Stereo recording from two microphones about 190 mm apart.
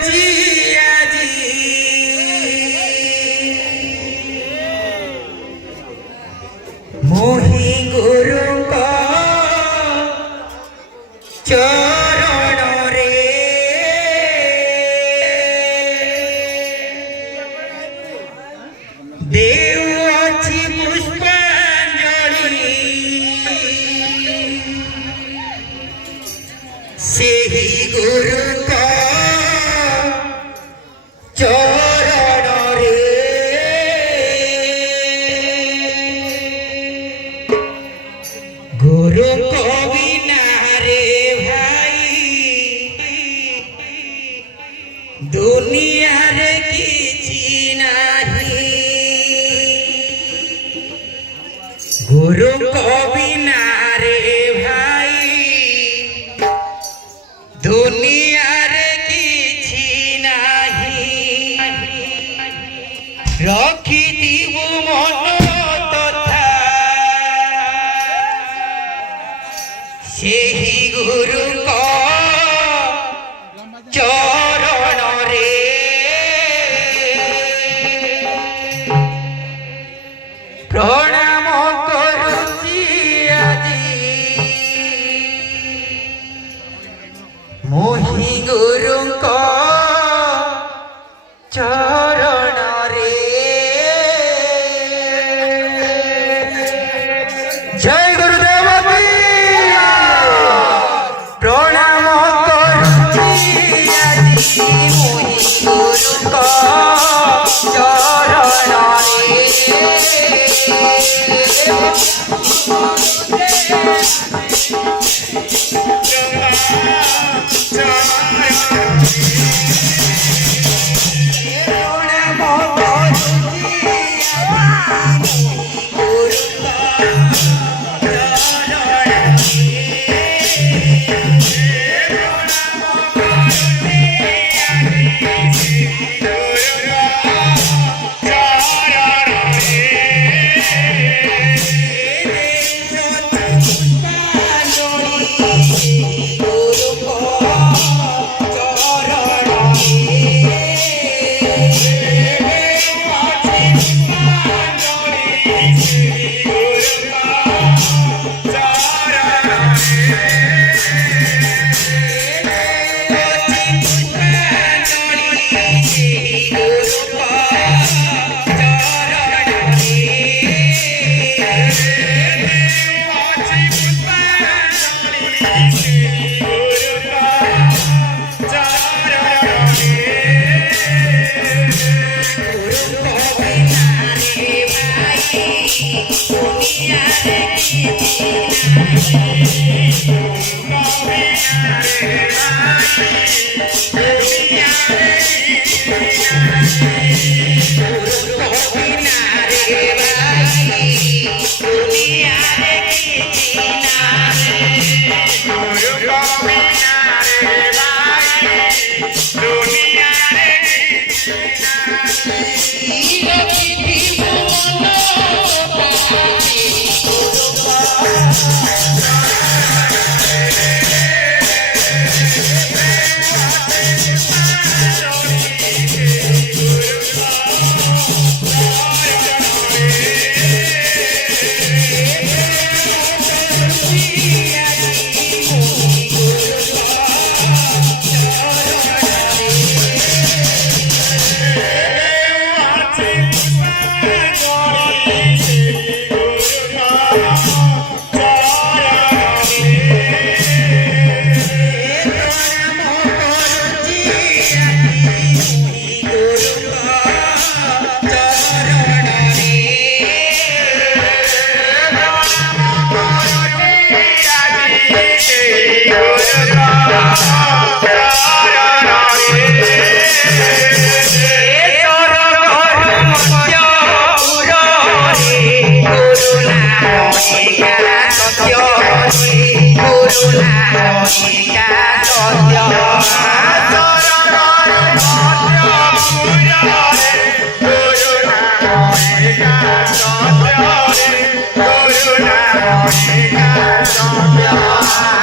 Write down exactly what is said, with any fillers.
मोहि गुरु को चरण रे देव अछि पुष्पांजलि सेहि गुरु को चरण रे गुरु को बिना रे भाई दुनिया रे किछि नाही गुरु को बिना रे भाई दुनिया रे किछि नाही रखी दिबु मन तथा सेहि गुरु को चरण रे प्रणाम करुछि आजी मोहि गुरु को चरण रे जय गुरुदेव प्रणाम करुछि आजी मोहि गुरु को चरण रे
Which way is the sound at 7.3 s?
50° left (ahead or behind).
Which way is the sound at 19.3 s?
90° left.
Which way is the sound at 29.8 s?
45° left (ahead or behind).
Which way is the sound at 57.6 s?
70° left (ahead or behind).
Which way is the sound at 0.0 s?
90° left.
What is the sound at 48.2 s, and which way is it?
Music, 90° left.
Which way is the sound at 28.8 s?
90° left.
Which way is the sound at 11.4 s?
90° left.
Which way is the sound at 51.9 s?
75° left (ahead or behind).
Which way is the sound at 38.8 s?
35° left (ahead or behind).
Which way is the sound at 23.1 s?
75° left (ahead or behind).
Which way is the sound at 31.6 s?
45° left (ahead or behind).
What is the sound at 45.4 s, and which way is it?
Music, 35° left (ahead or behind).